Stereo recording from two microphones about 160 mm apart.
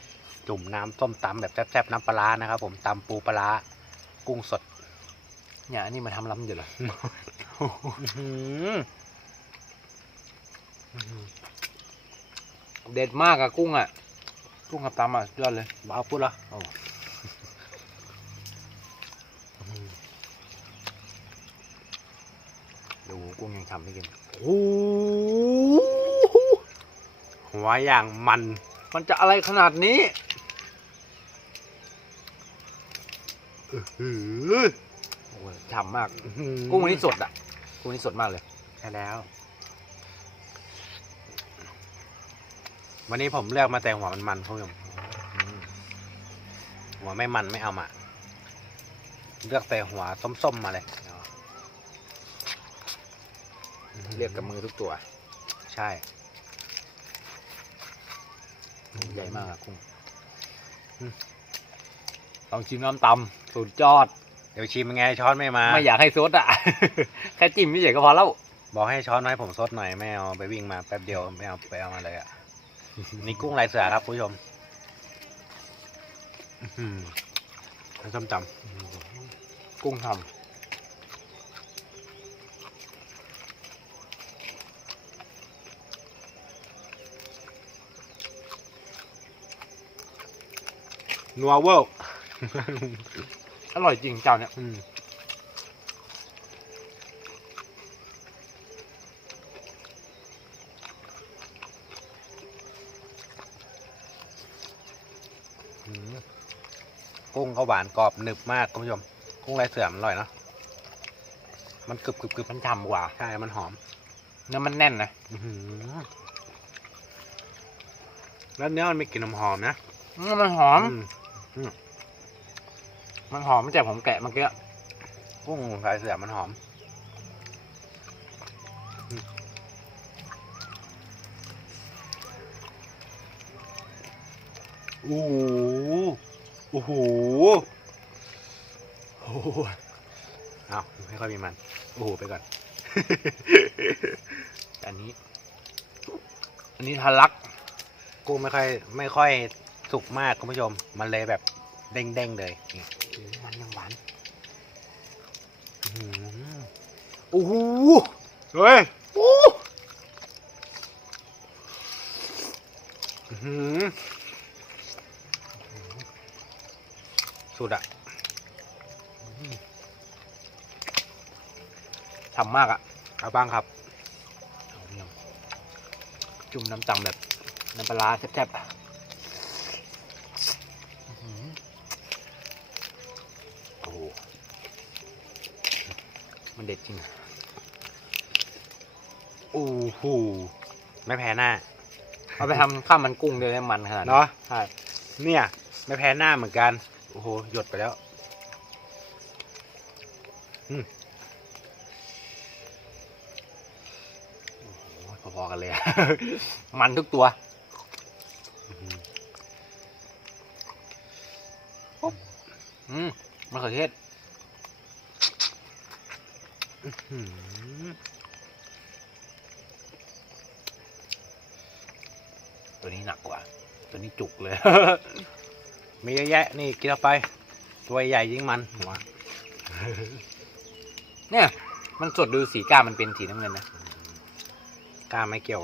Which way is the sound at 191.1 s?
5° right (ahead or behind).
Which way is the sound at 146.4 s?
15° left (ahead or behind).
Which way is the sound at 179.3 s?
15° left (ahead or behind).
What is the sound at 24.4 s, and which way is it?
Cat, 20° left (ahead or behind).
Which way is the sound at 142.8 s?
5° right (ahead or behind).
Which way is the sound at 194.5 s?
20° left (ahead or behind).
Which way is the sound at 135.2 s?
10° right (ahead or behind).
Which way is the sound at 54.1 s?
15° left (ahead or behind).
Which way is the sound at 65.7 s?
15° left (ahead or behind).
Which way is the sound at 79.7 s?
15° left (ahead or behind).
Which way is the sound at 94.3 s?
15° left (ahead or behind).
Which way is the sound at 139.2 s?
15° left (ahead or behind).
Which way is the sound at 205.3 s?
5° left (ahead or behind).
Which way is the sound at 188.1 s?
Centre (ahead or behind).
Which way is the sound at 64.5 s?
Centre (ahead or behind).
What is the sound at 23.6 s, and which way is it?
Speech, 20° left (ahead or behind).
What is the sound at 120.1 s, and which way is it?
Speech, 15° left (ahead or behind).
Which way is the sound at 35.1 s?
15° left (ahead or behind).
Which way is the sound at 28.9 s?
15° left (ahead or behind).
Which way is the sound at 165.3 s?
15° left (ahead or behind).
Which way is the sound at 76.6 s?
10° right (ahead or behind).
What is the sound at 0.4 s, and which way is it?
Speech, centre (ahead or behind).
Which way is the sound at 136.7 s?
10° right (ahead or behind).